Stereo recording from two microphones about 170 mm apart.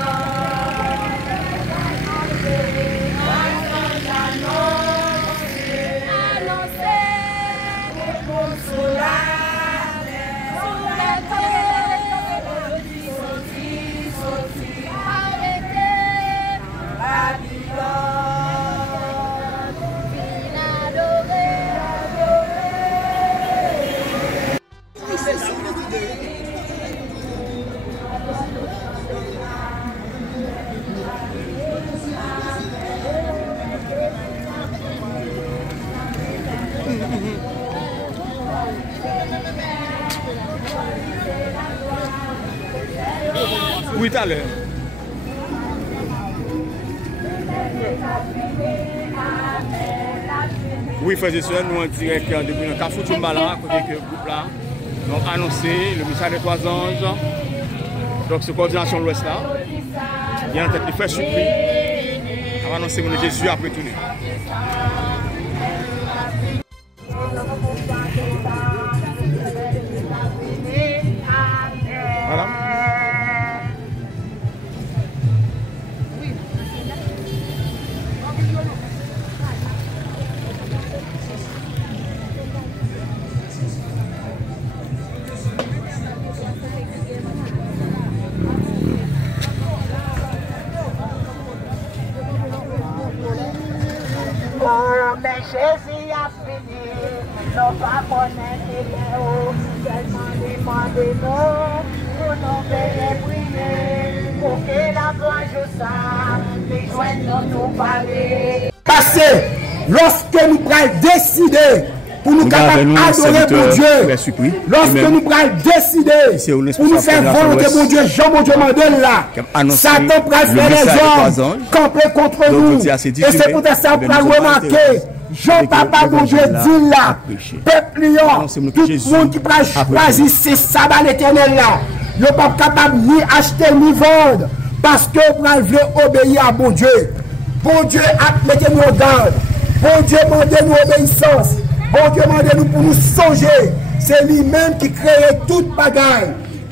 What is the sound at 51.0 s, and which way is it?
Speech, centre (ahead or behind).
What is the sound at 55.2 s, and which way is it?
Speech, centre (ahead or behind).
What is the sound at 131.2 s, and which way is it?
Speech, 15° left (ahead or behind).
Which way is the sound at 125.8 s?
5° left (ahead or behind).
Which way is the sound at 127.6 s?
Centre (ahead or behind).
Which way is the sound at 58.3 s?
10° right (ahead or behind).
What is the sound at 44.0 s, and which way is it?
Speech, centre (ahead or behind).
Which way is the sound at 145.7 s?
25° right (ahead or behind).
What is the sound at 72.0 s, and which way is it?
Music, 20° right (ahead or behind).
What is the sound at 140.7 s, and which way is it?
Speech, 10° right (ahead or behind).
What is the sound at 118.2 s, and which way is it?
Speech, 20° left (ahead or behind).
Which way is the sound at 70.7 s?
20° right (ahead or behind).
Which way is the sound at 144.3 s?
20° left (ahead or behind).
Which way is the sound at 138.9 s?
5° left (ahead or behind).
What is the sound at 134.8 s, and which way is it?
Speech, 10° left (ahead or behind).